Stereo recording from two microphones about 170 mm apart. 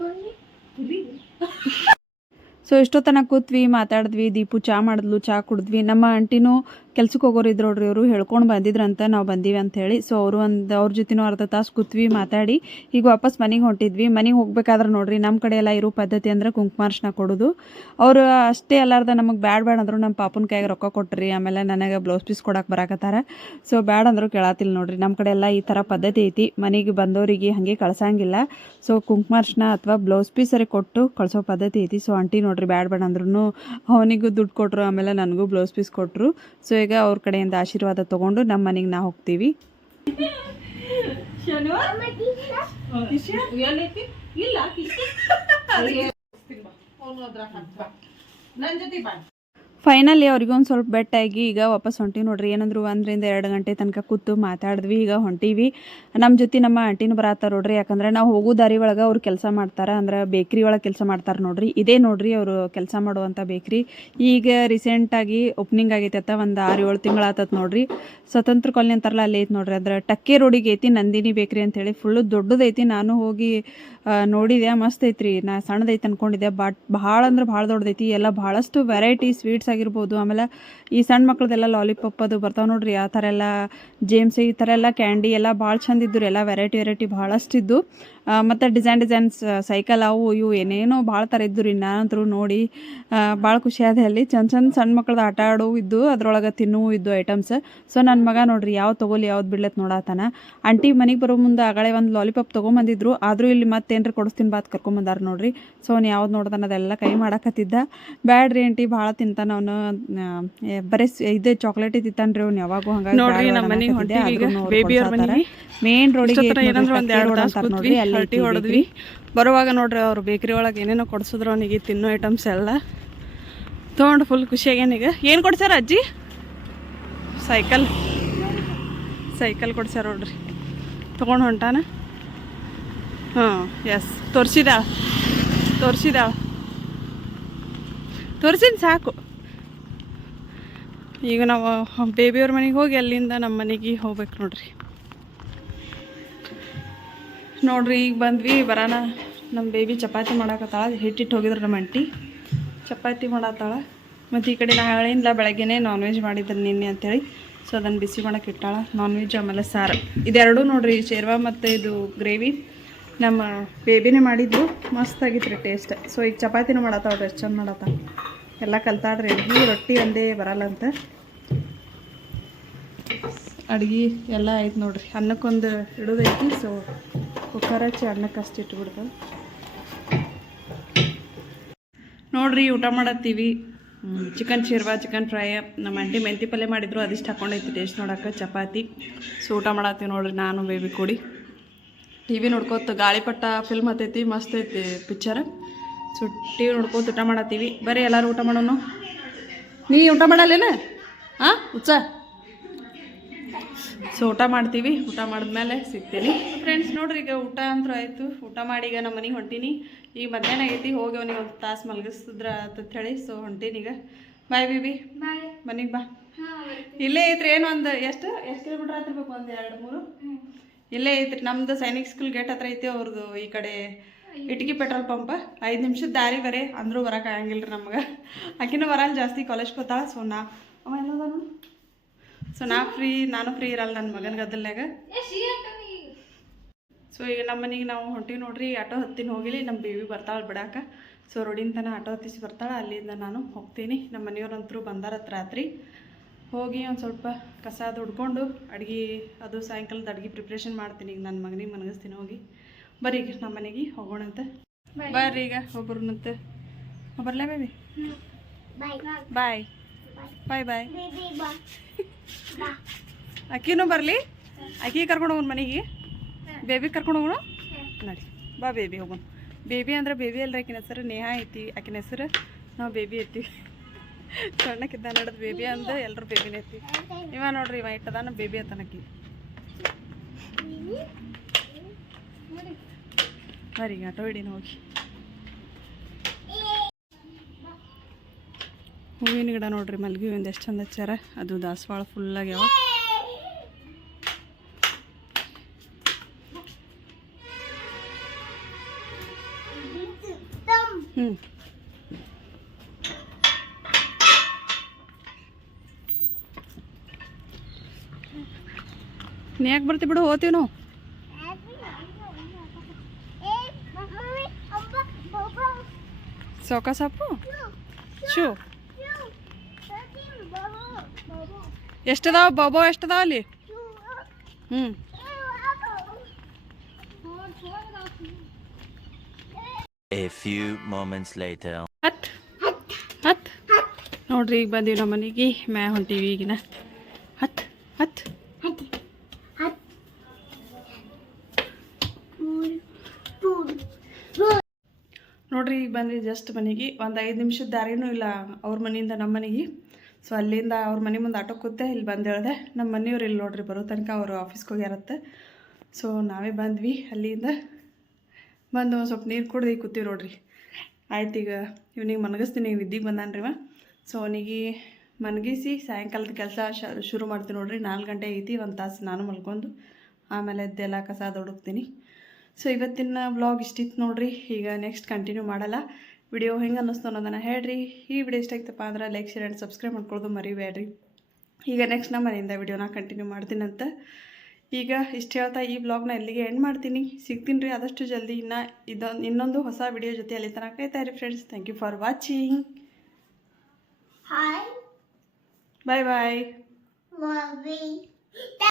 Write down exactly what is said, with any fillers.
So ಎಷ್ಟೊತ್ತನ ಕೂತ್ವಿ, ಮಾತಾಡಿದ್ವಿ. ದೀಪು ಚಾ ಮಾಡಿದ್ಲು, ಚಾ ಕುಡಿದ್ವಿ. ನಮ್ಮ ಆಂಟಿನೂ ಕೆಲ್ಸಕ್ಕೆ ಹೋಗೋರು ಇದ್ರು ನೋಡ್ರಿ, ಅವರು ಹೇಳ್ಕೊಂಡು ಬಂದಿದ್ರಂತ ನಾವು ಬಂದೀವಿ ಅಂಥೇಳಿ. ಸೊ ಅವರು ಒಂದು ಅವ್ರ ಜೊತೆನೂ ಅರ್ಧ ತಾಸು ಕೂತ್ವಿ, ಮಾತಾಡಿ ಈಗ ವಾಪಸ್ ಮನೆಗೆ ಹೊಂಟಿದ್ವಿ. ಮನೆಗೆ ಹೋಗ್ಬೇಕಾದ್ರೆ ನೋಡ್ರಿ, ನಮ್ಮ ಕಡೆ ಎಲ್ಲ ಇರೋ ಪದ್ಧತಿ ಅಂದ್ರೆ ಕುಂಕುಮಾರ್ಶನ ಕೊಡೋದು. ಅವರು ಅಷ್ಟೇ ಅಲ್ಲಾರ್ದ ನಮಗೆ ಬ್ಯಾಡ್ ಬ್ಯಾಡ್ ಅಂದರು. ನಮ್ಮ ಪಾಪನ ಕೈಗೆ ರೊಕ್ಕ ಕೊಟ್ರಿ, ಆಮೇಲೆ ನನಗೆ ಬ್ಲೌಸ್ ಪೀಸ್ ಕೊಡಕ್ಕೆ ಬರಾಕತ್ತಾರ. ಸೊ ಬ್ಯಾಡ್ ಅಂದರು ಕೇಳತ್ತಿಲ್ಲ ನೋಡ್ರಿ. ನಮ್ಮ ಕಡೆ ಎಲ್ಲ ಈ ಥರ ಪದ್ಧತಿ ಐತಿ, ಮನೆಗೆ ಬಂದವರಿಗೆ ಹಾಗೆ ಕಳ್ಸಂಗಿಲ್ಲ. ಸೊ ಕುಂಕುಮಾರ್ಶನ ಅಥವಾ ಬ್ಲೌಸ್ ಪೀಸರಿ ಕೊಟ್ಟು ಕಳಿಸೋ ಪದ್ಧತಿ ಐತಿ. ಸೊ ಆಂಟಿ ನೋಡ್ರಿ ಬ್ಯಾಡ್ ಬ್ಯಾಡ್ ಅಂದ್ರೂ ಅವನಿಗೂ ದುಡ್ಡು ಕೊಟ್ಟರು, ಆಮೇಲೆ ನನಗೂ ಬ್ಲೌಸ್ ಪೀಸ್ ಕೊಟ್ಟರು. ಸೊ ಈಗ ಅವ್ರ ಕಡೆಯಿಂದ ಆಶೀರ್ವಾದ ತೊಗೊಂಡು ನಮ್ಮ ಮನೆಗೆ ನಾವು ಹೋಗ್ತೀವಿ. ಫೈನಲಿ ಅವ್ರಿಗೊಂದು ಸ್ವಲ್ಪ ಬೆಟ್ಟಾಗಿ ಈಗ ವಾಪಸ್ ಹೊಂಟೀವಿ ನೋಡ್ರಿ. ಏನಂದ್ರು ಒಂದರಿಂದ ಎರಡು ಗಂಟೆ ತನಕ ಕೂತು ಮಾತಾಡಿದ್ವಿ. ಈಗ ಹೊಂಟೀವಿ. ನಮ್ಮ ಜೊತೆ ನಮ್ಮ ಆಂಟಿನೂ ಬರತ್ತಾರ ನೋಡ್ರಿ. ಯಾಕಂದ್ರೆ ನಾವು ಹೋಗೋ ದಾರಿ ಒಳಗೆ ಅವ್ರು ಕೆಲಸ ಮಾಡ್ತಾರೆ, ಅಂದ್ರೆ ಬೇಕ್ರಿ ಒಳಗೆ ಕೆಲಸ ಮಾಡ್ತಾರೆ ನೋಡ್ರಿ. ಇದೇ ನೋಡ್ರಿ ಅವರು ಕೆಲಸ ಮಾಡುವಂಥ ಬೇಕ್ರಿ. ಈಗ ರೀಸೆಂಟಾಗಿ ಓಪನಿಂಗ್ ಆಗೈತೆ ಅತ್ತ, ಒಂದು ಆರು ಏಳು ತಿಂಗಳು ಆತತ್ ನೋಡ್ರಿ. ಸ್ವತಂತ್ರ ಕಾಲನಿ ಅಂತಾರಲ್ಲ, ಅಲ್ಲಿ ಐತಿ ನೋಡ್ರಿ. ಅಂದ್ರೆ ಟಕ್ಕೆ ರೋಡಿಗೆ ಐತಿ ನಂದಿನಿ ಬೇಕ್ರಿ ಅಂತೇಳಿ. ಫುಲ್ಲು ದೊಡ್ಡದೈತಿ. ನಾನು ಹೋಗಿ ನೋಡಿದೆ, ಮಸ್ತ್ ಐತ್ರಿ. ನಾ ಸಣ್ಣದೈತಿ ಅನ್ಕೊಂಡಿದ್ದೆ, ಬಟ್ ಭಾಳ ಅಂದ್ರೆ ಭಾಳ ದೊಡ್ಡದೈತಿ. ಎಲ್ಲ ಭಾಳಷ್ಟು ವೆರೈಟಿ ಸ್ವೀಟ್ಸ್ ಆಗಿರ್ಬೋದು. ಆಮೇಲೆ ಈ ಸಣ್ಣ ಮಕ್ಕಳದೆಲ್ಲ ಲಾಲಿಪಾಪ್ ಅದು ಬರ್ತಾವೆ ನೋಡ್ರಿ, ಆ ಥರ ಎಲ್ಲ ಜೇಮ್ಸ್, ಈ ಥರ ಎಲ್ಲ ಕ್ಯಾಂಡಿ ಎಲ್ಲ ಭಾಳ ಚಂದ ಇದ್ದು. ಎಲ್ಲ ವೆರೈಟಿ ವೆರೈಟಿ ಭಾಳಷ್ಟಿದ್ದು. ಮತ್ತು ಡಿಸೈನ್ ಡಿಸೈನ್ಸ್ ಸೈಕಲ್ ಅವು ಇವು ಏನೇನೋ ಭಾಳ ಥರ ಇದ್ದು ರೀ. ನಾನಂತರೂ ನೋಡಿ ಭಾಳ ಖುಷಿ ಆದ. ಅಲ್ಲಿ ಚಂದ ಚಂದ ಸಣ್ಣ ಮಕ್ಕಳದ್ದು ಆಟ ಆಡೋ ಇದ್ದು, ಅದ್ರೊಳಗೆ ತಿನ್ನುವು ಇದ್ದು ಐಟಮ್ಸ್. ಸೊ ನನ್ನ ಮಗ ನೋಡ್ರಿ ಯಾವ್ದು ತೊಗೊಲಿ ಯಾವ್ದು ಬಿಡ್ಲತ್ ನೋಡತ್ತಾನ. ಆಂಟಿ ಮನೆಗೆ ಬರೋ ಮುಂದೆ ಆಗಳೇ ಒಂದು ಲಾಲಿಪಾಪ್ ತೊಗೊಂಬಂದಿದ್ರು, ಆದರೂ ಇಲ್ಲಿ ಮತ್ತೇನ್ರಿ ಕೊಡಿಸ್ತೀನಿ ಬಾತ್ ಕರ್ಕೊಂಬಂದಾರ ನೋಡ್ರಿ. ಸೊ ಅವ್ನು ಯಾವ್ದು ನೋಡ್ದಾನ ಅದೆಲ್ಲ ಕೈ ಮಾಡಾಕತ್ತಿದ್ದ. ಬ್ಯಾಡ್ರಿ ಆಂಟಿ ಭಾಳ ತಿಂತಾನ ಅವನು, ಬರೀ ಇದು ಚಾಕ್ಲೇಟ್ ತಿಂತಾನ್ರಿ ಅವ್ನು ಯಾವಾಗೂ. ಹಂಗಾಗಿ ಮೇನ್ ರೋಡಿಗೆ ನೋಡ್ರಿ ಅಲ್ಲಿ ಹೊಡೆದ್ವಿ. ಬರುವಾಗ ನೋಡ್ರಿ ಅವ್ರು ಬೇಕ್ರಿ ಒಳಗೆ ಏನೇನೋ ಕೊಡ್ಸಿದ್ರು ಅವನಿಗೆ ತಿನ್ನೋ ಐಟಮ್ಸ್ ಎಲ್ಲ ತೊಗೊಂಡು ಫುಲ್ ಖುಷಿಯಾಗೇನೀಗ. ಏನು ಕೊಡ್ಸ್ಯಾರ ಅಜ್ಜಿ? ಸೈಕಲ್ ಸೈಕಲ್ ಕೊಡ್ಸ್ಯಾರ ನೋಡ್ರಿ. ತೊಗೊಂಡು ಹೊಂಟಾನ. ಹಾಂ ಎಸ್, ತೋರಿಸಿದಾಳ ತೋರಿಸಿದಾಳ ತೋರಿಸಿನ ಸಾಕು. ಈಗ ನಾವು ಬೇಬಿಯವ್ರ ಮನೆಗೆ ಹೋಗಿ ಅಲ್ಲಿಂದ ನಮ್ಮ ಮನೆಗೆ ಹೋಗ್ಬೇಕು ನೋಡ್ರಿ. ನೋಡ್ರಿ ಈಗ ಬಂದ್ವಿ. ಬರೋಣ ನಮ್ಮ ಬೇಬಿ ಚಪಾತಿ ಮಾಡಾಕತ್ತಾಳ. ಹಿಟ್ಟಿಟ್ಟು ಹೋಗಿದ್ರು ನಮ್ಮ ಆಂಟಿ, ಚಪಾತಿ ಮಾಡತ್ತಾಳ. ಮತ್ತು ಈ ಕಡೆ ನಾ ಹೇಳಿಲ್ಲ ಬೆಳಗ್ಗೆನೇ ನಾನ್ ವೆಜ್ ಮಾಡಿದ್ರು ನಿನ್ನೆ ಅಂಥೇಳಿ. ಸೊ ಅದನ್ನು ಬಿಸಿ ಮಾಡೋಕೆ ಇಟ್ಟಾಳ. ನಾನ್ ವೆಜ್ ಆಮೇಲೆ ಸಾರು ಇದೆರಡೂ ನೋಡ್ರಿ, ಶೇರ್ವಾ ಮತ್ತು ಇದು ಗ್ರೇವಿ ನಮ್ಮ ಬೇಬಿನೇ ಮಾಡಿದ್ದು. ಮಸ್ತಾಗಿತ್ತು ರೀ ಟೇಸ್ಟ್. ಸೊ ಈಗ ಚಪಾತಿನೂ ಮಾಡತ್ತಾಳ್ರಿ, ಎಷ್ಟು ಚಂದ ಮಾಡತ್ತಾಳ. ಎಲ್ಲ ಕಲ್ತಾಳ್ರಿ. ಅಡುಗೆ ರೊಟ್ಟಿ ಒಂದೇ ಬರಲ್ಲ ಅಂತ. ಅಡುಗೆ ಎಲ್ಲ ಆಯ್ತು ನೋಡ್ರಿ. ಅನ್ನಕ್ಕೊಂದು ಇಡೋದೈತಿ. ಸೊ ಕುಕ್ಕರ್ ಹಚ್ಚಿ ಅನ್ನಕ್ಕೆ ಅಷ್ಟು ಇಟ್ಬಿಡ್ತಾವೆ ನೋಡ್ರಿ. ಊಟ ಮಾಡತ್ತೀವಿ. Chicken ಶೇರ್ವಾ, chicken fry. ನಮ್ಮ ಆಂಟಿ ಮೆಂತಿ ಪಲ್ಯ ಮಾಡಿದ್ರು, ಅದಿಷ್ಟು ಹಾಕೊಂಡೈತಿ ಟೇಸ್ಟ್ ನೋಡೋಕೆ. ಚಪಾತಿ. ಸೊ ಊಟ ಮಾಡತ್ತೀವಿ ನೋಡ್ರಿ ನಾನು ಬೇಬಿ ಕೂಡಿ. ಟಿ ವಿ ನೋಡ್ಕೋತ ಗಾಳಿಪಟ ಫಿಲ್ಮ್ ಹತ್ತೈತಿ, ಮಸ್ತ್ ಐತಿ ಪಿಕ್ಚರ್. ಸೊ ಟಿ ವಿ ನೋಡ್ಕೋತ ಊಟ ಮಾಡತ್ತೀವಿ. ಬರೀ ಎಲ್ಲರೂ ಊಟ ಮಾಡೋಣ. ನೀ ಊಟ ಮಾಡಲ್ಲೇನ? ಹಾಂ ಉತ್ಸ ಸೊ ಊಟ ಮಾಡ್ತೀವಿ, ಊಟ ಮಾಡಿದ್ಮೇಲೆ ಸಿಗ್ತೀನಿ ಫ್ರೆಂಡ್ಸ್. ನೋಡ್ರಿ ಈಗ ಊಟ ಅಂತೂ ಆಯಿತು. ಊಟ ಮಾಡಿ ಈಗ ನಮ್ಮ ಮನೆಗೆ ಹೊಂಟೀನಿ. ಈಗ ಮಧ್ಯಾಹ್ನ ಆಗೈತಿ, ಹೋಗಿ ಅವನಿಗೆ ಒಂದು ತಾಸು ಮಲಗಿಸಿದ್ರ ಅಂತ ಹೇಳಿ ಸೊ ಹೊಂಟೀನಿ ಈಗ. ಬಾಯ್ ಬೇಬಿ, ಮನೆಗೆ ಬಾ. ಇಲ್ಲೇ ಐತ್ರಿ, ಏನು ಒಂದು ಎಷ್ಟು ಎಷ್ಟು ಕಿಲೋಮೀಟ್ರ್ ಆಗ್ತಿರ್ಬೇಕು, ಒಂದು ಎರಡು ಮೂರು ಇಲ್ಲೇ ಐತ್ರಿ. ನಮ್ದು ಸೈನಿಕ್ ಸ್ಕೂಲ್ ಗೇಟ್ ಹತ್ರ ಐತಿ, ಅವ್ರದ್ದು ಈ ಕಡೆ ಇಟ್ಕಿ ಪೆಟ್ರೋಲ್ ಪಂಪ್. ಐದು ನಿಮಿಷದ ದಾರಿ ಬರೀ, ಅಂದರೂ ಬರೋಕೆ ಆಗಂಗಿಲ್ಲ ರೀ ನಮ್ಗೆ. ಆಕಿನೂ ಬರಲ್ಲ ಜಾಸ್ತಿ, ಕಾಲೇಜ್ಗೆ ಹೋಗ್ತಾಳೆ. ಸೊ ನಾ ಅವ ಎಲ್ಲದಾನು, ಸೊ ನಾ ಫ್ರೀ, ನಾನು ಫ್ರೀ ಇರಲ್ಲ ನನ್ನ ಮಗನ ಗದ್ದಲ್ನಾಗ. ಸೊ ಈಗ ನಮ್ಮ ಮನೆಗೆ ನಾವು ಹೊಂಟಿವಿ ನೋಡ್ರಿ. ಆಟೋ ಹತ್ತಿನ ಹೋಗಿಲಿ, ನಮ್ಮ ಬೇಬಿ ಬರ್ತಾಳೆ ಬಿಡಾಕ. ಸೊ ರೋಡಿನ ತನಕ ಆಟೋ ಹತ್ತಿಸಿ ಬರ್ತಾಳೆ, ಅಲ್ಲಿಂದ ನಾನು ಹೋಗ್ತೀನಿ. ನಮ್ಮ ಮನೆಯವ್ರಂತರೂ ಬಂದಾರತ್ತು ರಾತ್ರಿ. ಹೋಗಿ ಒಂದು ಸ್ವಲ್ಪ ಕಸ ಅದು ಹುಡ್ಕೊಂಡು ಅಡುಗೆ ಅದು ಸಾಯಂಕಾಲದ ಅಡುಗೆ ಪ್ರಿಪ್ರೇಷನ್ ಮಾಡ್ತೀನಿ. ಈಗ ನನ್ನ ಮಗನಿಗೆ ಮನಗಿಸ್ತೀನಿ. ಹೋಗಿ ಬರ್ರಿ ಈಗ ನಮ್ಮ ಮನೆಗೆ ಹೋಗೋಣಂತ. ಬರ್ರಿ ಈಗ ಒಬ್ಬರನ್ನಂತೆ ಬರ್ಲೇ ಬೇಬಿ. ಬಾಯ್ ಬಾಯ್ ಬಾಯ್ ಬಾಯ್. ಅಕ್ಕಿನೂ ಬರಲಿ, ಅಕ್ಕಿ ಕರ್ಕೊಂಡು ಹೋಗೋಣ ಮನೆಗೆ. ಬೇಬಿ ಕರ್ಕೊಂಡು ಹೋಗೋಣ ನಡಿ. ಬಾ ಬೇಬಿ ಹೋಗೋಣ. ಬೇಬಿ ಅಂದ್ರೆ ಬೇಬಿ ಅಲ್ರಿ, ಆಕಿನ ಹೆಸರು ನೇಹಾ ಐತಿ. ಆಕಿನ ಹೆಸರು ನಾವು ಬೇಬಿ ಐತಿ. ಸಣ್ಣಕ್ಕಿದ್ದ ನಡೆದು ಬೇಬಿ ಅಂದ ಎಲ್ಲರೂ ಬೇಬಿನೇ ಐತಿ. ಇವ ನೋಡ್ರಿ, ಇವ ಇಟ್ಟದಾನ ಬೇಬಿ ಅತನಕ್ಕಿ. ಬರ್ರಿ ಈಗ ಆಟೋ ಹಿಡಿನ ಹೋಗಿ. ಹೂವಿನ ಗಿಡ ನೋಡ್ರಿ, ಮಲ್ಗಿ ಒಂದು ಎಷ್ಟು ಚಂದ ಹಚ್ಚಾರ. ಅದು ದಾಸವಾಳ ಫುಲ್ಲಾಗ್ಯಾವ. ಹ್ಞೂ ನೀ ಯಾಕೆ ಬರ್ತೀವಿ ಬಿಡು, ಹೋಗ್ತೀವಿ ನಾವು. ಸೌಕ ಸಾಪು ಶೂ ಎಷ್ಟದಾವ ಬಾಬೋ, ಎಷ್ಟದಾವ ಅಲ್ಲಿ? ಹ್ಞೂ A few moments later. ಹತ್ ಹತ್ ನೋಡ್ರಿ, ಈಗ ಬಂದೀವಿ ನಮ್ಮ ಮನೆಗೆ. ಮ್ಯಾ ಹೊಂಟೀವಿ ಈಗಿನ. ಹತ್ ಹತ್ ನೋಡ್ರಿ, ಈಗ ಬಂದ್ವಿ ಜಸ್ಟ್ ಮನೆಗೆ. ಒಂದು ಐದು ನಿಮಿಷದ ದಾರಿನೂ ಇಲ್ಲ ಅವ್ರ ಮನೆಯಿಂದ ನಮ್ಮ ಮನೆಗೆ. ಸೊ ಅಲ್ಲಿಂದ ಅವ್ರ ಮನೆ ಮುಂದೆ ಆಟೋ ಕೂತೆ ಇಲ್ಲಿ ಬಂದು ಹೇಳಿದೆ. ನಮ್ಮ ಮನೆಯವ್ರು ಇಲ್ಲಿ ನೋಡ್ರಿ ಬರೋ ತನಕ ಅವರು ಆಫೀಸ್ಗೆ ಹೋಗ್ಯಾರತ್ತೆ. ಸೊ ನಾವೇ ಬಂದ್ವಿ ಅಲ್ಲಿಂದ. ಬಂದು ಒಂದು ಸ್ವಲ್ಪ ನೀರು ಕುಡ್ದು ಕೂತೀವಿ ನೋಡ್ರಿ. ಆಯ್ತು, ಈಗ ಇವನಿಗೆ ಮನಗಿಸ್ತೀನಿ. ವಿದ್ಯೆಗೆ ಬಂದಾನ್ರಿವ. ಸೊ ಅವನಿಗೆ ಮನಗಿಸಿ ಸಾಯಂಕಾಲದ ಕೆಲಸ ಶುರು ಮಾಡ್ತೀನಿ ನೋಡ್ರಿ. ನಾಲ್ಕು ಗಂಟೆ ಐತಿ, ಒಂದು ತಾಸು ನಾನು ಮಲ್ಕೊಂಡು ಆಮೇಲೆ ಎದ್ದೆಲ್ಲ ಕಸ ದೊಡಗ್ತೀನಿ. ಸೊ ಇವತ್ತಿನ ವ್ಲಾಗ್ ಇಷ್ಟಿತ್ತು ನೋಡ್ರಿ. ಈಗ ನೆಕ್ಸ್ಟ್ ಕಂಟಿನ್ಯೂ ಮಾಡಲ್ಲ. ವಿಡಿಯೋ ಹೆಂಗೆ ಅನ್ನಿಸ್ತು ಅನ್ನೋದನ್ನು ಹೇಳ್ರಿ. ಈ ವಿಡಿಯೋ ಇಷ್ಟ ಆಗ್ತಪ್ಪ ಅಂದ್ರೆ ಲೈಕ್, ಶೇರ್ ಆ್ಯಂಡ್ ಸಬ್ಸ್ಕ್ರೈಬ್ ಮಾಡ್ಕೊಳ್ಳೋದು ಮರಿಬೇಡ್ರಿ. ಈಗ ನೆಕ್ಸ್ಟ್ ನಮ್ಮ ಮನೆಯಿಂದ ವಿಡಿಯೋನ ಕಂಟಿನ್ಯೂ ಮಾಡ್ತೀನಂತ. ಈಗ ಇಷ್ಟು ಹೇಳ್ತಾ ಈ ವ್ಲಾಗ್ನ ಇಲ್ಲಿಗೆ ಎಂಡ್ ಮಾಡ್ತೀನಿ. ಸಿಗ್ತೀನಿ ರೀ ಆದಷ್ಟು ಜಲ್ದಿ ಇನ್ನು ಇದೊಂದು ಇನ್ನೊಂದು ಹೊಸ ವಿಡಿಯೋ ಜೊತೆ. ಅಲ್ಲಿ ತನಕ ಕಾಯ್ತಾ ಇರಿ friends. Thank you for watching. Hi bye bye.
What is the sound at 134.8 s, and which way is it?
Speech, 40° left (ahead or behind).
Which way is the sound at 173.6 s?
20° right (ahead or behind).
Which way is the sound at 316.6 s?
5° right (ahead or behind).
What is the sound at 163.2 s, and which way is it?
Speech, 15° right (ahead or behind).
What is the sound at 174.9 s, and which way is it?
Speech, 15° right (ahead or behind).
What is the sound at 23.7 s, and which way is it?
A woman's voice, 10° left (ahead or behind).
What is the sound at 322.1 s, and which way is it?
Speech, centre (ahead or behind).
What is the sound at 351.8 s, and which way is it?
A woman's voice, 10° left (ahead or behind).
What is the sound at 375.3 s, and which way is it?
A woman's voice, centre (ahead or behind).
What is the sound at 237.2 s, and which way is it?
A woman's voice, 5° left (ahead or behind).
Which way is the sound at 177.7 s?
20° right (ahead or behind).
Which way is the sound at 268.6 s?
10° left (ahead or behind).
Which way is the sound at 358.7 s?
5° left (ahead or behind).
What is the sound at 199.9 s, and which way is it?
A man's voice, 20° right (ahead or behind).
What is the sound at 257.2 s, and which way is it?
Speech, 10° left (ahead or behind).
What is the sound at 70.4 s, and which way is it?
A woman's voice, centre (ahead or behind).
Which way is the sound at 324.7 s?
Centre (ahead or behind).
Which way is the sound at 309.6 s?
Centre (ahead or behind).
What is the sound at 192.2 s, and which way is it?
Speech, 5° left (ahead or behind).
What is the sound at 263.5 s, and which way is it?
Speech, centre (ahead or behind).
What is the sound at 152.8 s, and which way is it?
Speech, 5° left (ahead or behind).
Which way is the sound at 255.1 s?
Centre (ahead or behind).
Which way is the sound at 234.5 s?
Centre (ahead or behind).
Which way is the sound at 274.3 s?
5° left (ahead or behind).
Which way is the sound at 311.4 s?
5° left (ahead or behind).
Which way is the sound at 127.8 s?
40° left (ahead or behind).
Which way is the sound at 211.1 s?
Centre (ahead or behind).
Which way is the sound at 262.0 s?
10° left (ahead or behind).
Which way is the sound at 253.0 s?
Centre (ahead or behind).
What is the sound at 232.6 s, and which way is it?
A woman's voice, centre (ahead or behind).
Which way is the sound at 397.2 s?
5° left (ahead or behind).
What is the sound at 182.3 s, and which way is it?
Speech, centre (ahead or behind).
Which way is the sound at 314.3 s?
10° right (ahead or behind).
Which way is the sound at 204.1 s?
Centre (ahead or behind).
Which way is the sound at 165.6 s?
20° right (ahead or behind).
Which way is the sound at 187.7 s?
5° right (ahead or behind).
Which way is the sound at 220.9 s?
5° right (ahead or behind).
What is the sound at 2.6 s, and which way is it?
Speech, centre (ahead or behind).